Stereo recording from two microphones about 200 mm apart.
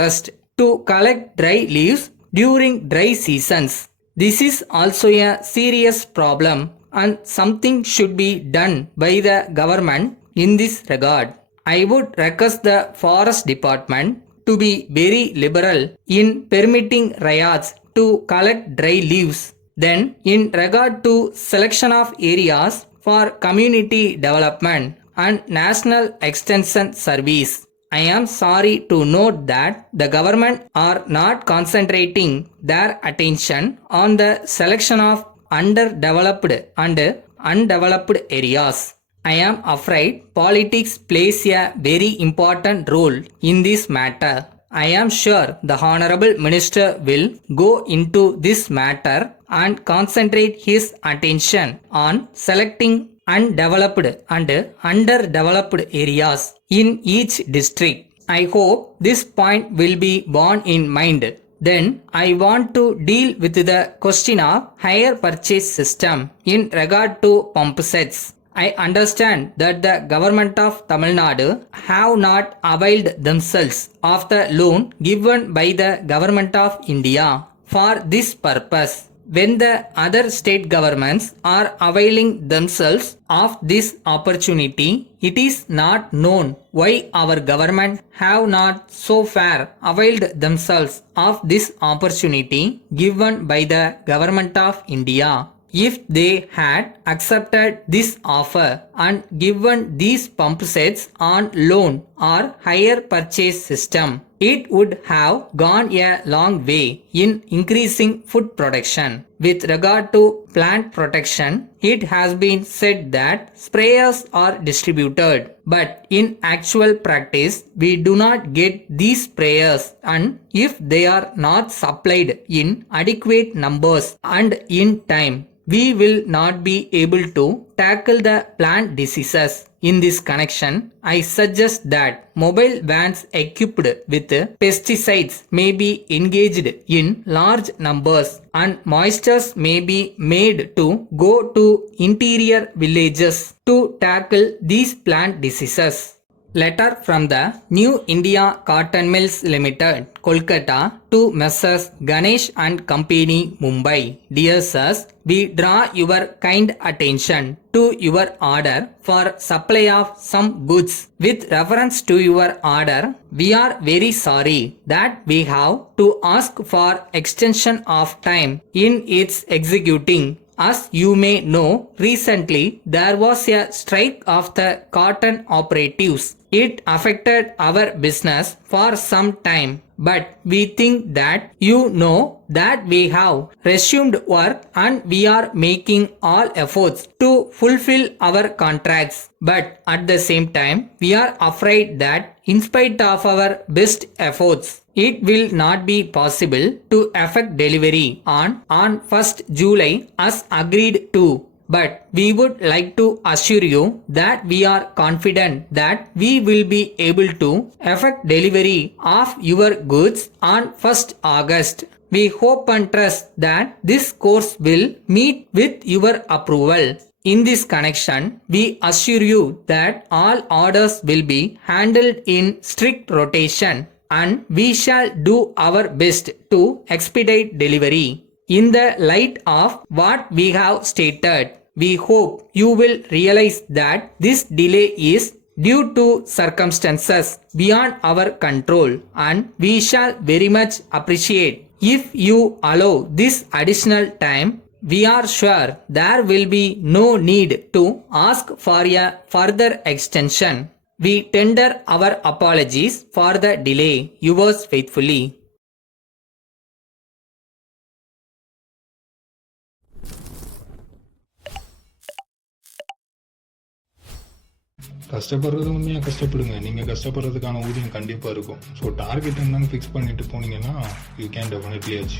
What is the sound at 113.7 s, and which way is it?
Speech, 55° left (ahead or behind).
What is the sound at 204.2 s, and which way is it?
Speech, 60° left (ahead or behind).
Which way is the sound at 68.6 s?
55° left (ahead or behind).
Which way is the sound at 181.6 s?
55° left (ahead or behind).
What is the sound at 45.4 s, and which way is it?
Speech, 55° left (ahead or behind).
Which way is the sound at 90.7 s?
55° left (ahead or behind).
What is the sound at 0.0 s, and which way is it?
Speech, 55° left (ahead or behind).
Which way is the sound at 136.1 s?
55° left (ahead or behind).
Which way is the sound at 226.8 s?
55° left (ahead or behind).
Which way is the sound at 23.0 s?
55° left (ahead or behind).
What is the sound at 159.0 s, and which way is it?
Speech, 55° left (ahead or behind).